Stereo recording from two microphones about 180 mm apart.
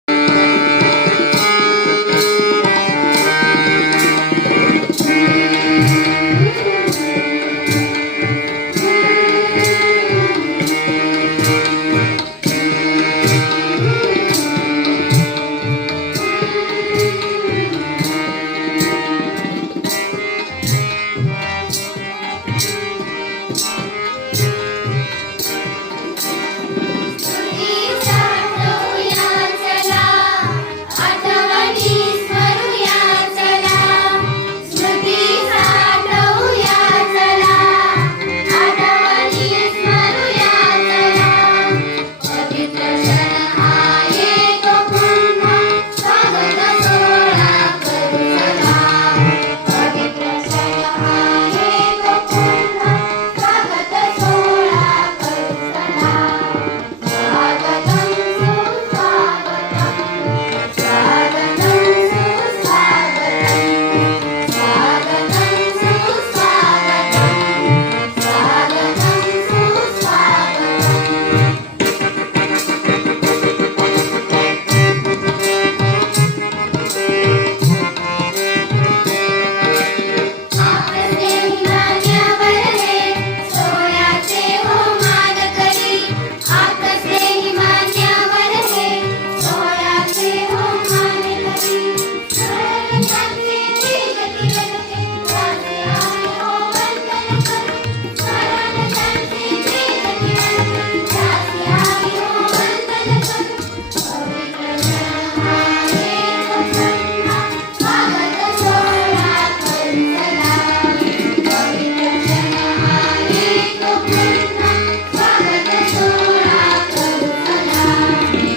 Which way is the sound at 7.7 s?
55° left (ahead or behind).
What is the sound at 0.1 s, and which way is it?
Tabla, 55° left (ahead or behind).